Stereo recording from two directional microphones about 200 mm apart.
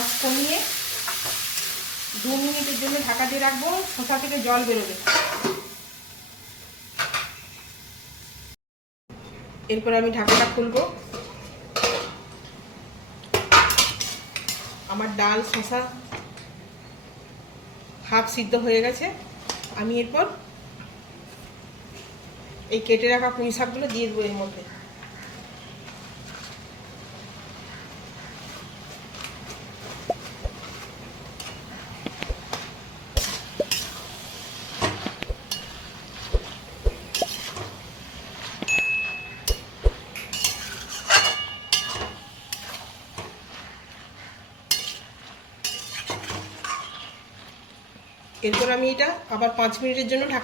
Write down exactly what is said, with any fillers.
কমিয়ে দু মিনিটের জন্য ঢাকা দিয়ে রাখবো, শসা থেকে জল বেরোবে। এরপর আমি ঢাকাটা খুলবো। আমার ডাল শসা হাফ সিদ্ধ হয়ে গেছে। আমি এরপর এই কেটে রাখা পুঁই শাকগুলো দিয়ে দেবো এর মধ্যে। এরপর আমি এটা আবার পাঁচ মিনিটের জন্য ঢাকা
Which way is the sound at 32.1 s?
Centre (ahead or behind).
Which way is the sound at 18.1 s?
55° left (ahead or behind).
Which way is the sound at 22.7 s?
55° left (ahead or behind).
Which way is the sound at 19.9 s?
55° left (ahead or behind).